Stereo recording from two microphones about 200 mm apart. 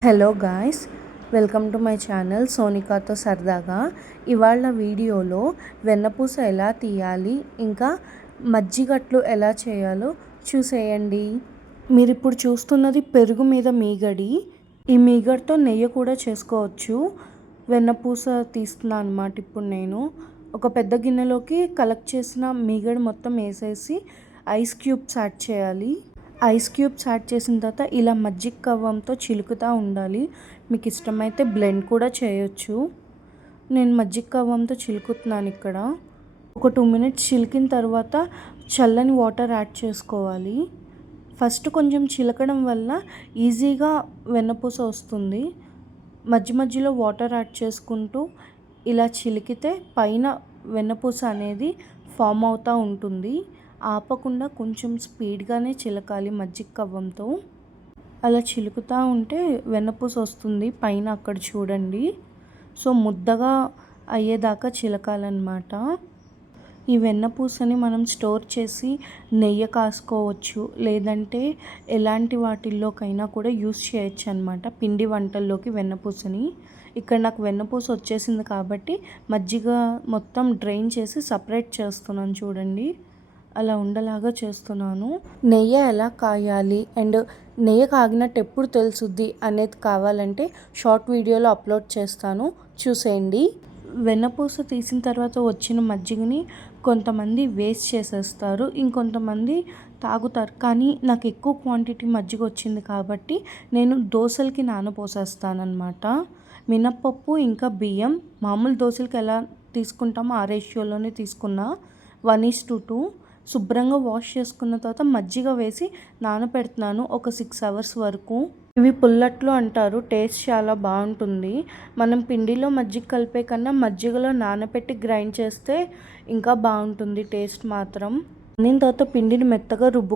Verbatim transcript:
Hello guys, welcome to my channel సోనికాతో సరదాగా. ఇవాళ వీడియోలో వెన్నపూస ఎలా తీయాలి, ఇంకా మజ్జిగట్లు ఎలా చేయాలో చూసేయండి. మీరు ఇప్పుడు చూస్తున్నది పెరుగు మీద మీగడి. ఈ మీగడితో నెయ్యి కూడా చేసుకోవచ్చు. వెన్నపూస తీస్తున్నాను అన్నమాట. ఇప్పుడు నేను ఒక పెద్ద గిన్నెలోకి కలెక్ట్ చేసిన మీగడి మొత్తం వేసేసి ఐస్ క్యూబ్స్ యాడ్ చేయాలి. ఐస్ క్యూబ్స్ యాడ్ చేసిన తర్వాత ఇలా మజ్జిగ కవ్వంతో చిలుకుతూ ఉండాలి. మీకు ఇష్టమైతే బ్లెండ్ కూడా చేయొచ్చు. నేను మజ్జిగ కవ్వంతో చిలుకుతున్నాను. ఇక్కడ ఒక టూ మినిట్స్ చిలికిన తర్వాత చల్లని వాటర్ యాడ్ చేసుకోవాలి. ఫస్ట్ కొంచెం చిలకడం వల్ల ఈజీగా వెన్నపూస వస్తుంది. మధ్య మధ్యలో వాటర్ యాడ్ చేసుకుంటూ ఇలా చిలికితే పైన వెన్నపూస అనేది ఫామ్ అవుతూ ఉంటుంది. ఆపకుండా కొంచెం స్పీడ్గానే చిలకాలి మజ్జిగ కవ్వంతో. అలా చిలుకుతూ ఉంటే వెన్నపూస వస్తుంది పైన. అక్కడ చూడండి. సో ముద్దగా అయ్యేదాకా చిలకాలన్నమాట. ఈ వెన్నపూసని మనం స్టోర్ చేసి నెయ్యి కాసుకోవచ్చు, లేదంటే ఎలాంటి వాటిల్లోకైనా కూడా యూస్ చేయొచ్చు అనమాట. పిండి వంటల్లోకి వెన్నపూసని. ఇక్కడ నాకు వెన్నపూస వచ్చేసింది కాబట్టి మజ్జిగ మొత్తం డ్రైన్ చేసి సపరేట్ చేస్తున్నాను. చూడండి, అలా ఉండలాగా చేస్తున్నాను. నెయ్యి ఎలా కాయాలి అండ్ నెయ్యి కాగినట్టు ఎప్పుడు తెలుసుద్ది అనేది కావాలంటే షార్ట్ వీడియోలో అప్లోడ్ చేస్తాను, చూసేయండి. వెన్నపూస తీసిన తర్వాత వచ్చిన మజ్జిగని కొంతమంది వేస్ట్ చేసేస్తారు, ఇంకొంతమంది తాగుతారు. కానీ నాకు ఎక్కువ క్వాంటిటీ మజ్జిగ వచ్చింది కాబట్టి నేను దోశలకి నానపోసేస్తానమాట. మినప్పప్పు ఇంకా బియ్యం మామూలు దోశలకి ఎలా తీసుకుంటామో ఆ రేషియోలోనే తీసుకున్నా, వన్ ఈస్ టు టూ. శుభ్రంగా వాష్ చేసుకున్న తర్వాత మజ్జిగ వేసి నానపెడుతున్నాను ఒక సిక్స్ అవర్స్ వరకు. ఇవి పుల్లట్లు అంటారు. టేస్ట్ చాలా బాగుంటుంది. మనం పిండిలో మజ్జిగ కలిపే కన్నా మజ్జిగలో నానపెట్టి గ్రైండ్ చేస్తే ఇంకా బాగుంటుంది టేస్ట్ మాత్రం. దాని తర్వాత పిండిని మెత్తగా రుబ్బు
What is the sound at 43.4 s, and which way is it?
A woman's voice, 10° right (ahead or behind).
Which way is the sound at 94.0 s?
10° right (ahead or behind).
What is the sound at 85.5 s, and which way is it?
Speech, 20° right (ahead or behind).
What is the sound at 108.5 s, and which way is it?
A woman's voice, 10° right (ahead or behind).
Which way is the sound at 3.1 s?
5° left (ahead or behind).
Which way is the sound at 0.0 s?
15° right (ahead or behind).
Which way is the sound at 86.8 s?
20° right (ahead or behind).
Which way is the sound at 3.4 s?
15° right (ahead or behind).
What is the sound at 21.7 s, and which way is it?
A woman's voice, 10° right (ahead or behind).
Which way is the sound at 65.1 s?
10° right (ahead or behind).